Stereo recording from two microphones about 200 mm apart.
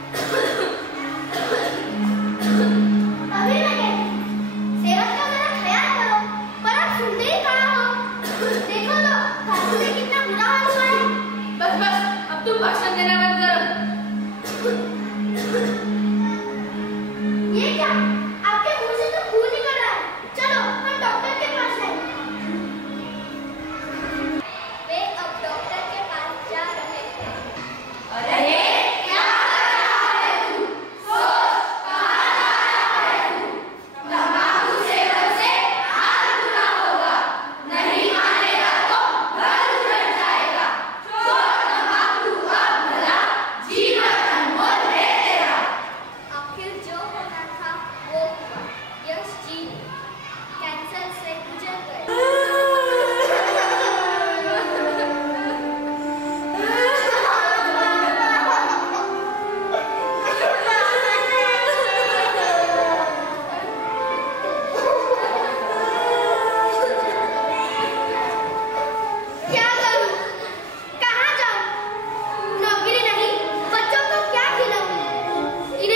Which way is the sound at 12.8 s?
5° left (ahead or behind).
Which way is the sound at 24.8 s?
5° left (ahead or behind).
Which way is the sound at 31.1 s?
5° left (ahead or behind).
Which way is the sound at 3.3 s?
10° left (ahead or behind).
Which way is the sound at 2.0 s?
25° left (ahead or behind).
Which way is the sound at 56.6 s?
10° left (ahead or behind).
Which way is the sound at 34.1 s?
10° left (ahead or behind).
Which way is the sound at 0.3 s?
10° left (ahead or behind).